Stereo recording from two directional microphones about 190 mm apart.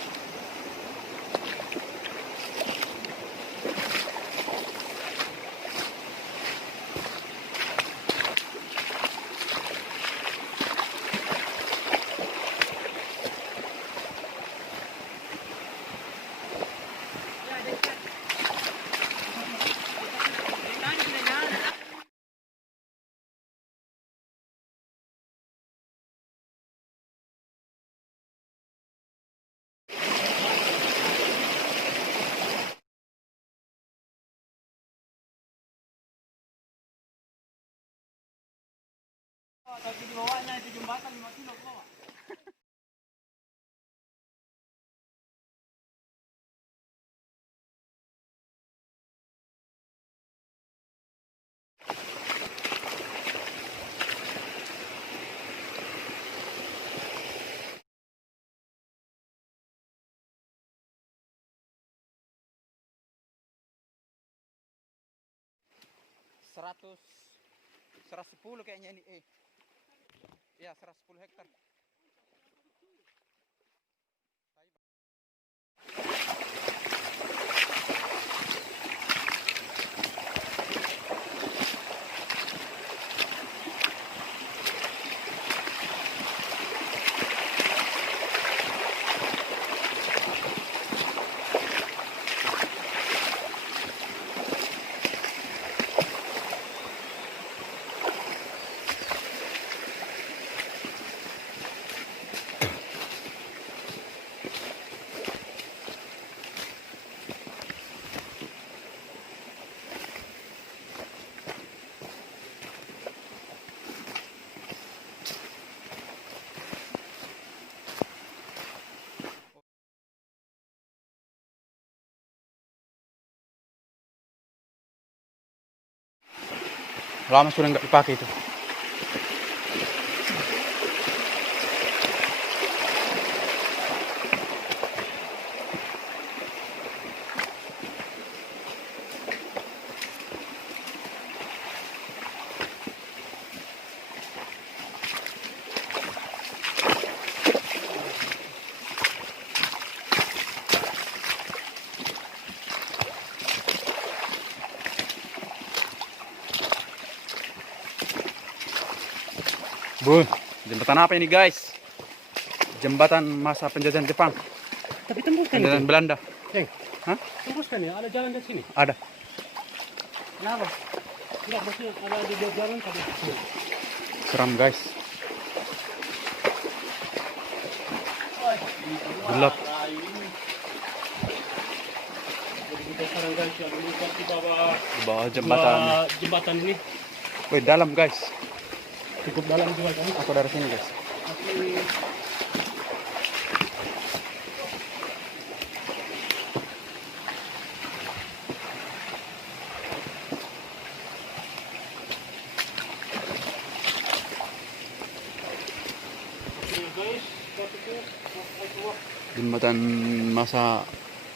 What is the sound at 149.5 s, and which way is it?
Splash, 15° right (ahead or behind).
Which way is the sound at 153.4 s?
30° right (ahead or behind).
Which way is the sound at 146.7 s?
10° right (ahead or behind).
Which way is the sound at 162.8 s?
15° right (ahead or behind).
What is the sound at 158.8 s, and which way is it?
Boat, 20° right (ahead or behind).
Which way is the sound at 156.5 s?
25° right (ahead or behind).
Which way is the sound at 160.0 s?
5° right (ahead or behind).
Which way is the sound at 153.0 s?
25° right (ahead or behind).